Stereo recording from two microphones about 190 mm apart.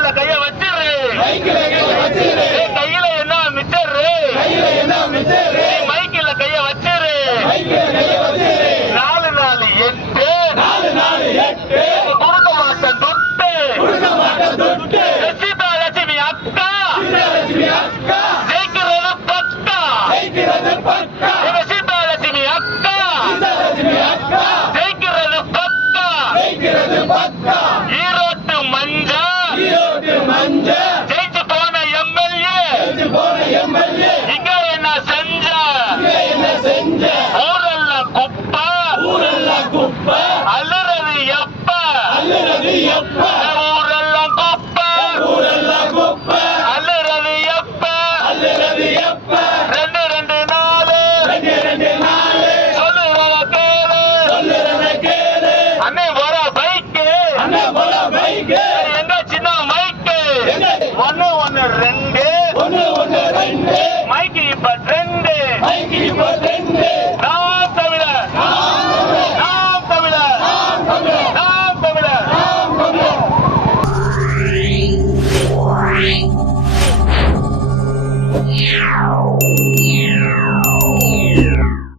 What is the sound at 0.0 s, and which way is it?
Vehicle, 10° right (ahead or behind).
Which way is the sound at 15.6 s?
5° left (ahead or behind).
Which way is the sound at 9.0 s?
10° left (ahead or behind).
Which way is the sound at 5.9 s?
Centre (ahead or behind).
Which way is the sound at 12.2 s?
25° left (ahead or behind).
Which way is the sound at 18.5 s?
Centre (ahead or behind).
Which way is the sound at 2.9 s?
5° left (ahead or behind).